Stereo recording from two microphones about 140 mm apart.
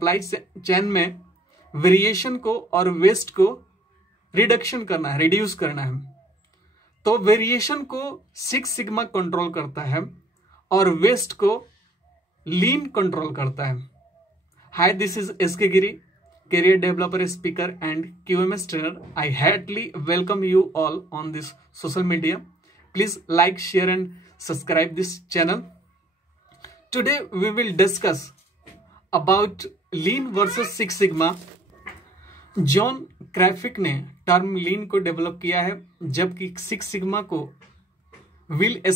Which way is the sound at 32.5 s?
20° left (ahead or behind).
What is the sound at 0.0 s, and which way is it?
Speech, 20° left (ahead or behind).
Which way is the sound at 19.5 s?
20° left (ahead or behind).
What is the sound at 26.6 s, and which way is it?
Speech, 25° left (ahead or behind).